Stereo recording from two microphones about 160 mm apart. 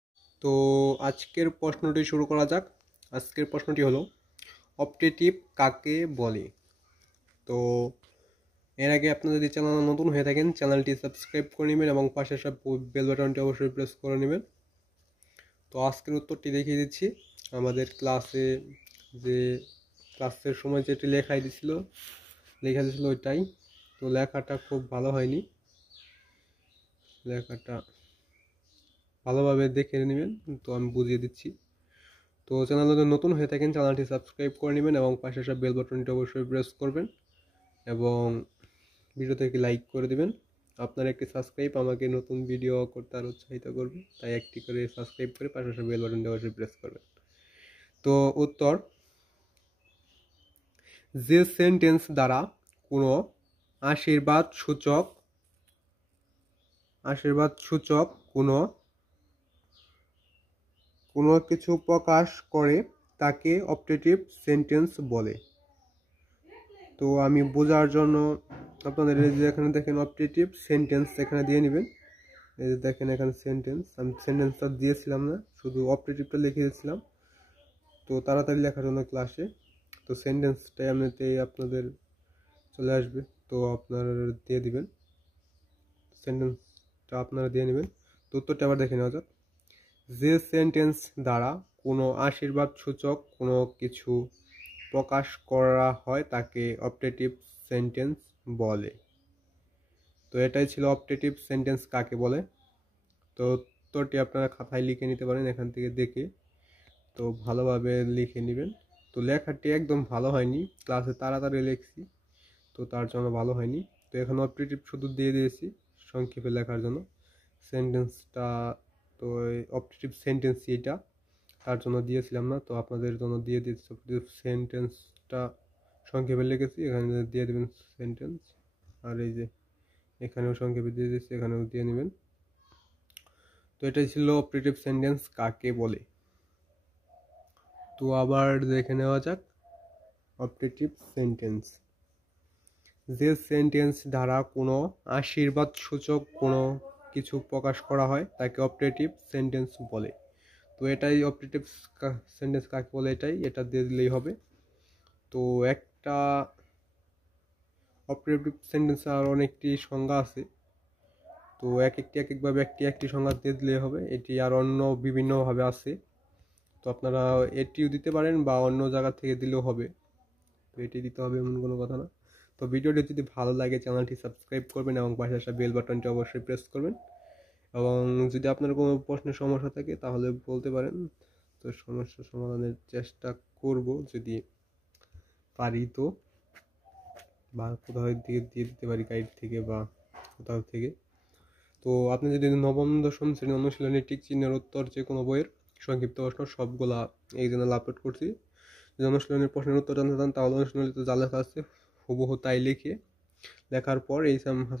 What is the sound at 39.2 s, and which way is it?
Speech, 10° right (ahead or behind).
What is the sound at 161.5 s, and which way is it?
Speech, 10° right (ahead or behind).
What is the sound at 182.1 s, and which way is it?
Speech, 10° right (ahead or behind).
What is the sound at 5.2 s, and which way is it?
Speech, 20° right (ahead or behind).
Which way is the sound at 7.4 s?
25° right (ahead or behind).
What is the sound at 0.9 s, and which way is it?
Speech, 15° right (ahead or behind).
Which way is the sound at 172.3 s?
15° right (ahead or behind).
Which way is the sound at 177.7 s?
Centre (ahead or behind).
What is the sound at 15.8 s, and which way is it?
Speech, 10° right (ahead or behind).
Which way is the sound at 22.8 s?
10° right (ahead or behind).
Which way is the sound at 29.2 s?
5° right (ahead or behind).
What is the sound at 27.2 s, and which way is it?
Speech, 10° right (ahead or behind).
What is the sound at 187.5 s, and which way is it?
Speech, 15° right (ahead or behind).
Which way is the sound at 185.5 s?
15° right (ahead or behind).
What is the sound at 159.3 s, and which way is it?
Speech, 10° right (ahead or behind).